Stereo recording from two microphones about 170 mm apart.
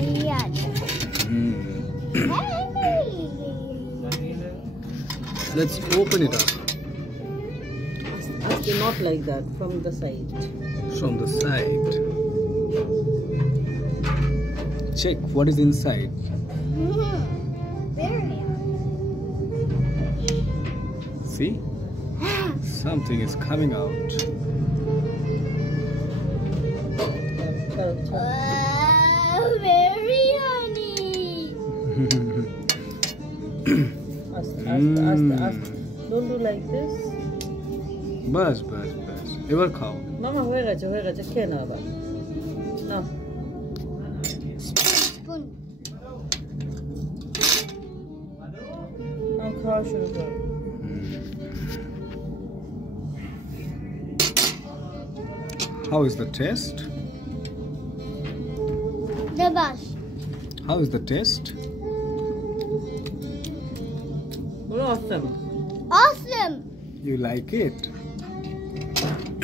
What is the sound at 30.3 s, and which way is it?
Child singing, 25° left (ahead or behind).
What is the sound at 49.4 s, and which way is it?
Speech, 45° right (ahead or behind).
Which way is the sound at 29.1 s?
35° left (ahead or behind).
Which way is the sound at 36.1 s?
45° right (ahead or behind).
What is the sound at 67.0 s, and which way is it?
Speech, 20° left (ahead or behind).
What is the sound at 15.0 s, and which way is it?
Speech, 20° left (ahead or behind).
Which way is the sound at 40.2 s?
50° right (ahead or behind).